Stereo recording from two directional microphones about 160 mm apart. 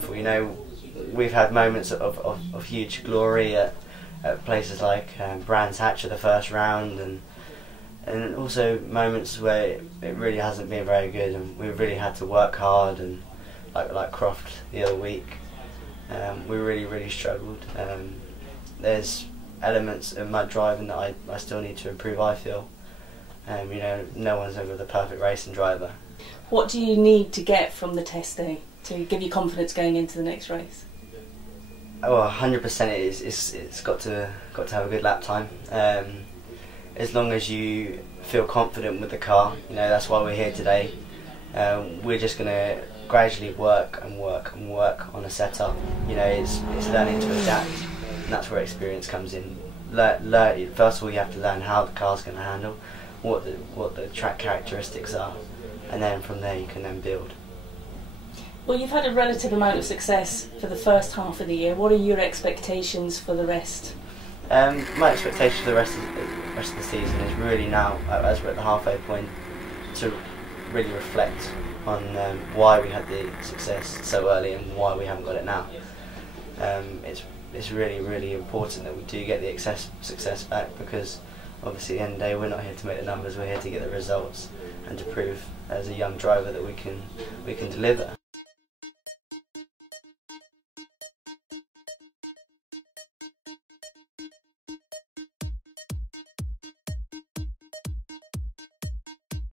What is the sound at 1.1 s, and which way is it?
Speech, 5° left (ahead or behind).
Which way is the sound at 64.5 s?
5° left (ahead or behind).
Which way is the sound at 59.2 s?
Centre (ahead or behind).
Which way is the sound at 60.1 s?
Centre (ahead or behind).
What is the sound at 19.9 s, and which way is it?
Speech, 5° left (ahead or behind).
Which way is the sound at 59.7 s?
Centre (ahead or behind).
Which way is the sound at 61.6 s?
35° left (ahead or behind).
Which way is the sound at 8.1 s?
5° left (ahead or behind).